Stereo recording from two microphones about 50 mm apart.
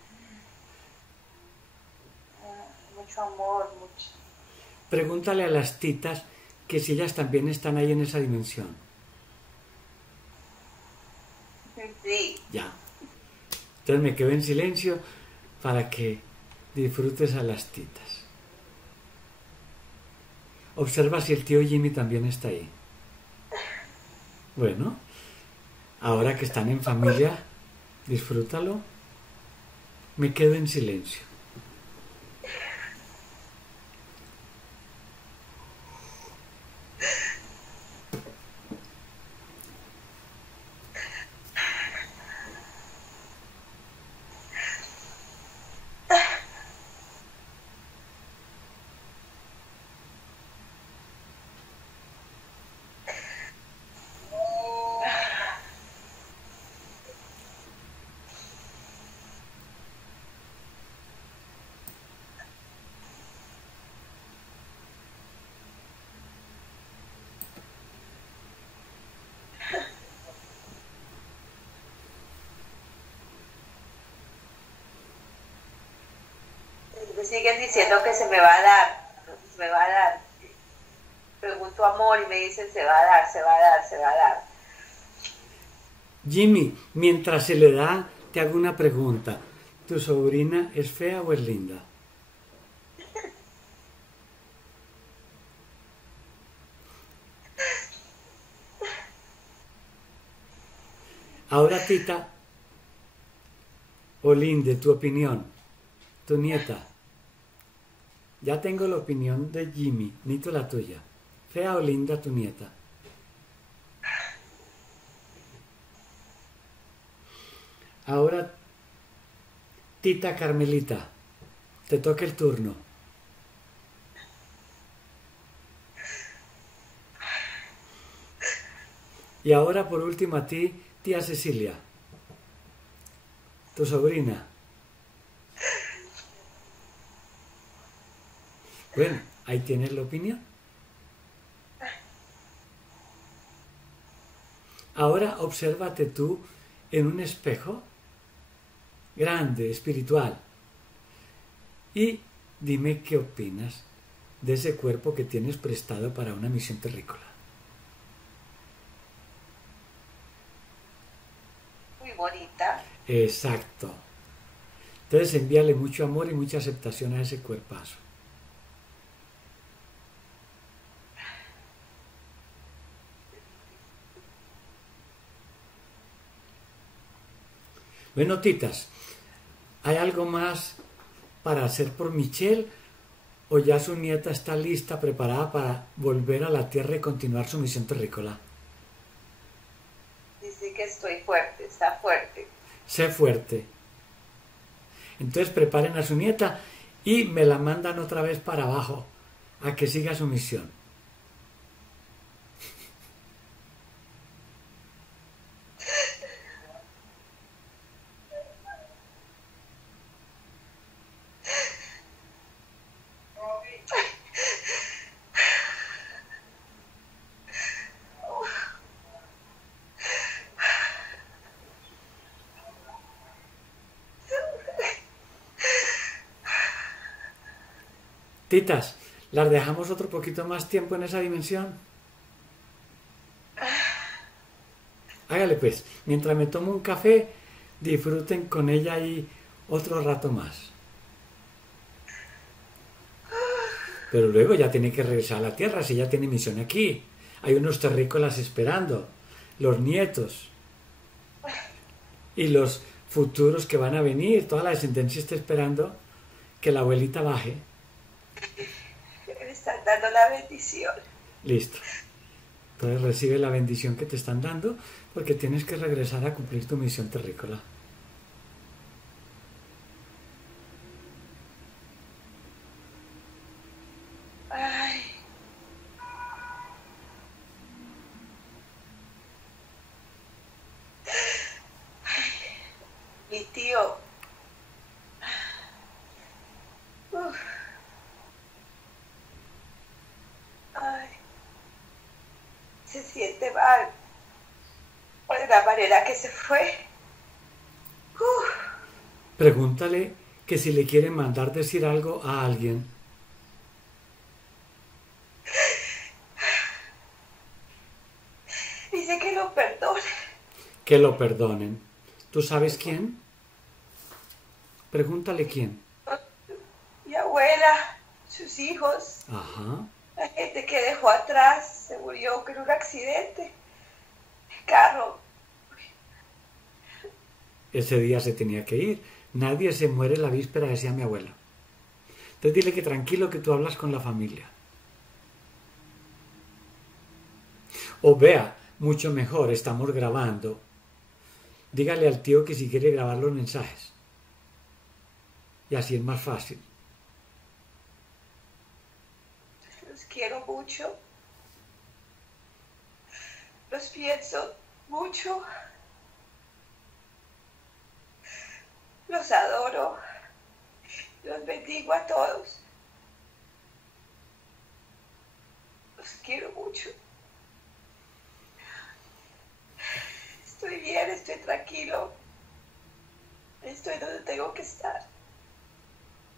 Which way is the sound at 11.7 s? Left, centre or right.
Centre.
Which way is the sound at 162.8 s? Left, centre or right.
Centre.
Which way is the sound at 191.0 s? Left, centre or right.
Centre.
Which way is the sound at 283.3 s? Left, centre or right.
Centre.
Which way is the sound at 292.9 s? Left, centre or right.
Centre.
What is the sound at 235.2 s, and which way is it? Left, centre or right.
Speech, centre.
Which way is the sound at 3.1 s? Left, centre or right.
Centre.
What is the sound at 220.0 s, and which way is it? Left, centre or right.
Gasp, centre.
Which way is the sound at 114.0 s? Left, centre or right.
Centre.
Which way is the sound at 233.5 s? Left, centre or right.
Centre.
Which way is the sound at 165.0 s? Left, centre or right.
Centre.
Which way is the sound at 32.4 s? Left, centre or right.
Centre.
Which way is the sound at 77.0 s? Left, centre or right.
Centre.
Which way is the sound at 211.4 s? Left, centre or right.
Centre.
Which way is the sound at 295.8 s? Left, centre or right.
Centre.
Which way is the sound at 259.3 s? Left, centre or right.
Centre.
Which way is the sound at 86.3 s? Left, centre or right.
Centre.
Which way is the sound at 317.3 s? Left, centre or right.
Right.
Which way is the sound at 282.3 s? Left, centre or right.
Centre.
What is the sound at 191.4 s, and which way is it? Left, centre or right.
Speech, centre.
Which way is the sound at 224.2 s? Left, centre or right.
Centre.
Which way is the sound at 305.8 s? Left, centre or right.
Centre.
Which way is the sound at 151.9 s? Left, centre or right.
Centre.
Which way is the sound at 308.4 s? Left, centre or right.
Centre.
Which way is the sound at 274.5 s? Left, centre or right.
Centre.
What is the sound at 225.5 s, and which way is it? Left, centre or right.
Gasp, centre.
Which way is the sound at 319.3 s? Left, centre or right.
Centre.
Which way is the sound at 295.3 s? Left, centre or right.
Centre.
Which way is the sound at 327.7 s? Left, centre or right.
Centre.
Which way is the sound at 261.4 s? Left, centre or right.
Centre.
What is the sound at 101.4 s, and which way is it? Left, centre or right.
A man's voice, centre.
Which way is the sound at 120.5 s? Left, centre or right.
Centre.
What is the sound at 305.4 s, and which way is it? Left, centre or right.
Gasp, centre.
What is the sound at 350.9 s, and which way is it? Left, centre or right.
Speech, centre.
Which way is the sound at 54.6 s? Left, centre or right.
Right.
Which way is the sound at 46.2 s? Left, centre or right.
Centre.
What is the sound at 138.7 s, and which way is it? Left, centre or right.
Speech, centre.